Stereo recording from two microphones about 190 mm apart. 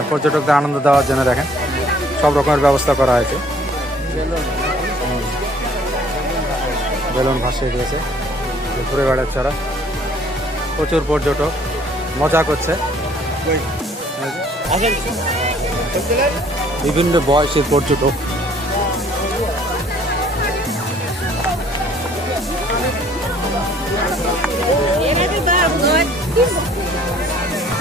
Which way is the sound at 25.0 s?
35° right (ahead or behind).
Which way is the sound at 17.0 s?
25° right (ahead or behind).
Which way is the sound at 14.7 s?
35° right (ahead or behind).